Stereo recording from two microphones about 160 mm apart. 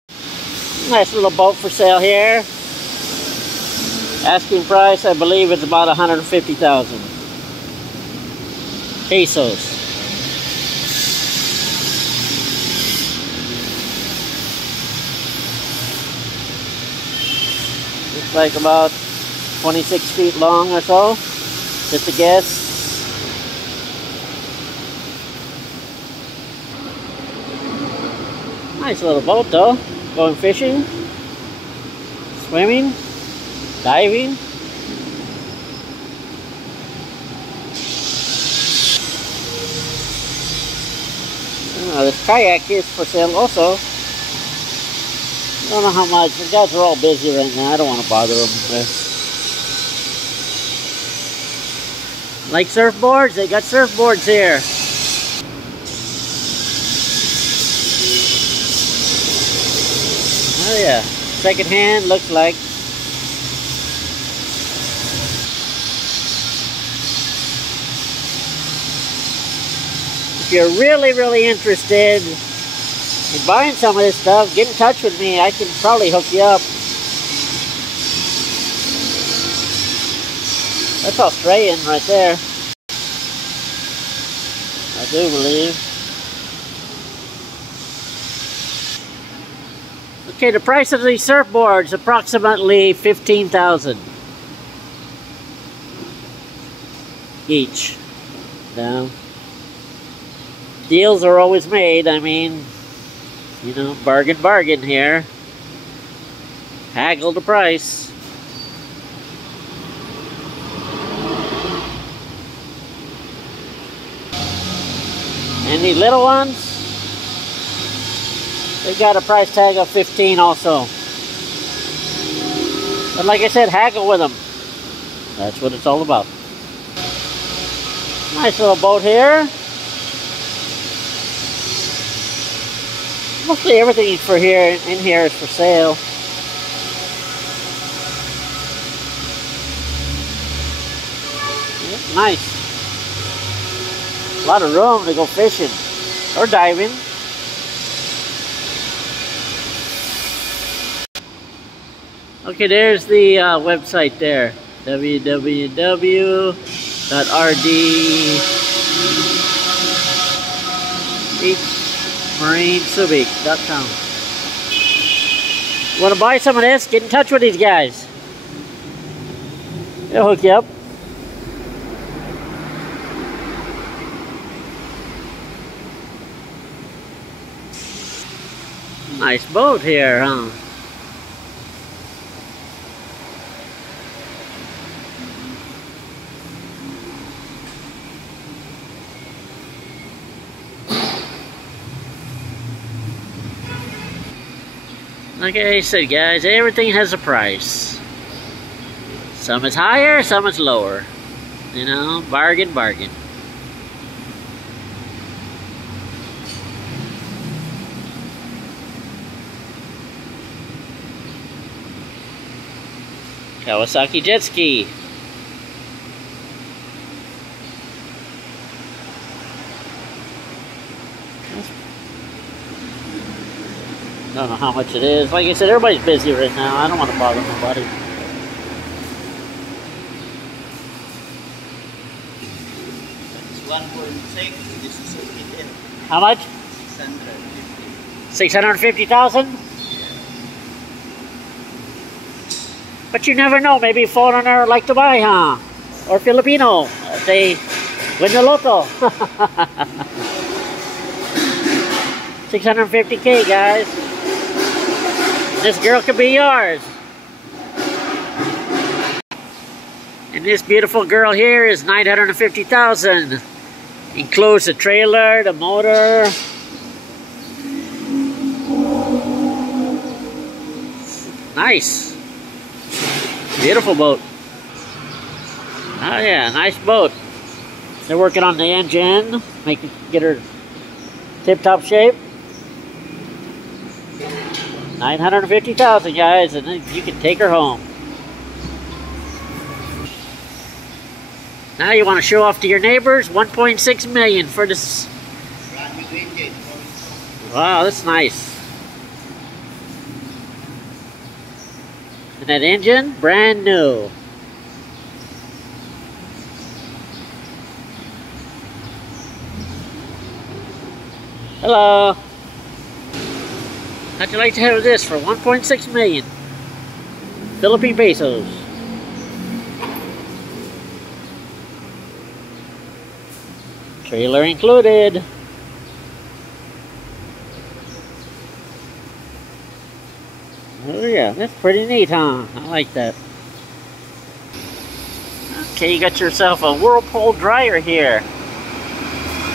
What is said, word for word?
Nice little boat for sale here. Asking price, I believe it's about one hundred fifty thousand pesos. Looks like about twenty-six feet long or so, just a guess. Nice little boat though, going fishing, swimming, diving. Oh, this kayak is for sale also. I don't know how much. The guys are all busy right now. I don't want to bother them. Like surfboards? They got surfboards here. Oh yeah. Second hand looks like. If you're really, really interested in buying some of this stuff, get in touch with me. I can probably hook you up. That's Australian right there. I do believe. Okay, the price of these surfboards approximately fifteen thousand each. Now, deals are always made. I mean, you know, bargain, bargain here. Haggle the price. And these little ones, they got a price tag of fifteen also. But like I said, haggle with them. That's what it's all about. Nice little boat here. Mostly everything for here in here is for sale. Yeah, nice. A lot of room to go fishing or diving. Okay, there's the uh, website there. w w w dot r d marine subic dot com. Want to buy some of this? Get in touch with these guys. They'll hook you up. Nice boat here, huh? Like I said, guys, everything has a price. Some is higher, some is lower. You know, bargain, bargain. Kawasaki jet ski. I don't know how much it is. Like I said, everybody's busy right now. I don't want to bother nobody. one point six, this is okay. How much? six hundred fifty. six hundred fifty thousand? Yeah. But you never know. Maybe a foreigner like to buy, huh? Or Filipino. They win the lotto. six hundred fifty K, guys. This girl could be yours. And this beautiful girl here is nine hundred fifty thousand. Includes the trailer, the motor. Nice. Beautiful boat. Oh yeah, nice boat. They're working on the engine, make it get her tip-top shape. nine hundred fifty thousand, guys, and then you can take her home. Now you want to show off to your neighbors, one point six million for this. Wow, that's nice. And that engine, brand new. Hello. How'd you like to have this for one point six million Philippine pesos? Trailer included. Oh yeah, that's pretty neat, huh? I like that. Okay, you got yourself a Whirlpool dryer here.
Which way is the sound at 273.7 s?
10° left (ahead or behind).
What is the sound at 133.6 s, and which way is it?
Speech, 5° right (ahead or behind).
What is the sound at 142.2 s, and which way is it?
Speech, centre (ahead or behind).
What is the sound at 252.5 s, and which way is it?
Speech, 5° left (ahead or behind).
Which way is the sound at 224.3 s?
10° right (ahead or behind).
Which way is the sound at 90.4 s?
5° left (ahead or behind).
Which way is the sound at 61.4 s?
10° left (ahead or behind).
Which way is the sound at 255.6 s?
Centre (ahead or behind).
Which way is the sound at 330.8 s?
15° left (ahead or behind).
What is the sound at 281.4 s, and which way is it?
Speech, 5° right (ahead or behind).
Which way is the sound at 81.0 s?
5° left (ahead or behind).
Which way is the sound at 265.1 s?
Centre (ahead or behind).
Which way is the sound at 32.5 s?
10° left (ahead or behind).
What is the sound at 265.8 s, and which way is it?
Speech, 15° left (ahead or behind).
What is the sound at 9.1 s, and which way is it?
Speech, 5° right (ahead or behind).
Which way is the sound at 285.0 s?
10° right (ahead or behind).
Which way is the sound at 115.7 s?
10° left (ahead or behind).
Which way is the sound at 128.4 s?
5° left (ahead or behind).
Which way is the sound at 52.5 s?
5° left (ahead or behind).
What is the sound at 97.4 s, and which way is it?
Speech, 10° right (ahead or behind).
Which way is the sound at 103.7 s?
Centre (ahead or behind).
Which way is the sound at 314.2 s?
5° left (ahead or behind).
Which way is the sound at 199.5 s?
5° left (ahead or behind).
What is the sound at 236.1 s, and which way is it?
Speech, 15° right (ahead or behind).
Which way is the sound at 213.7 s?
Centre (ahead or behind).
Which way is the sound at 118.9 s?
25° left (ahead or behind).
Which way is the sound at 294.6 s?
10° right (ahead or behind).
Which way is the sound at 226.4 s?
Centre (ahead or behind).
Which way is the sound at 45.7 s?
25° left (ahead or behind).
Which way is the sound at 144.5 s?
5° right (ahead or behind).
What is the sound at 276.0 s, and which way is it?
Speech, 5° right (ahead or behind).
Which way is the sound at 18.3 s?
Centre (ahead or behind).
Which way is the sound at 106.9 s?
Centre (ahead or behind).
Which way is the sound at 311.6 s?
Centre (ahead or behind).